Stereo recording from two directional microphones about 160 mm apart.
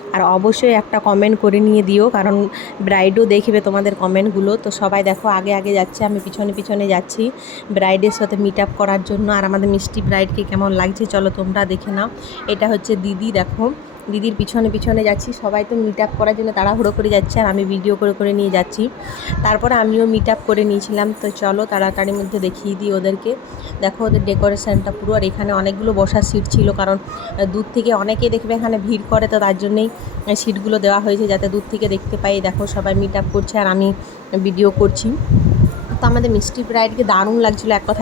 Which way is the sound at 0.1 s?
55° left (ahead or behind).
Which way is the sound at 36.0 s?
25° left (ahead or behind).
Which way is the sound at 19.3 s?
45° left (ahead or behind).